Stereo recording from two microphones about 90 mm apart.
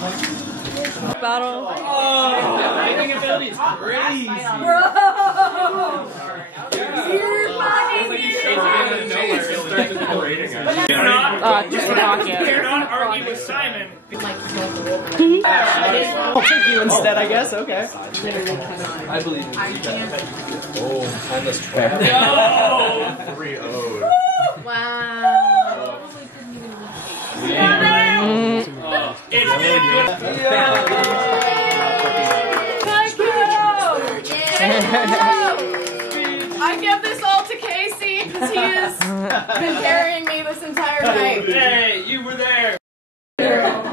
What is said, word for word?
Battle. Oh, making ability is crazy. Bro! You're fucking Uh, just a pocket. You cannot argue with Simon. I'll take you instead, I guess. Okay. I believe in you. Oh, timeless trap. No! three oh. Wow. Yeah. Mm. Oh, it's good. Yeah. Thank you. Yeah. I give this all to Casey because he has been carrying me this entire night. Hey, you were there.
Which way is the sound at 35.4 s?
20° left (ahead or behind).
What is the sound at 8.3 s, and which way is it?
Choir, 20° right (ahead or behind).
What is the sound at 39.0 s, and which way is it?
A woman's voice, 20° left (ahead or behind).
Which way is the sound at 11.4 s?
20° right (ahead or behind).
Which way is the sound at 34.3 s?
20° left (ahead or behind).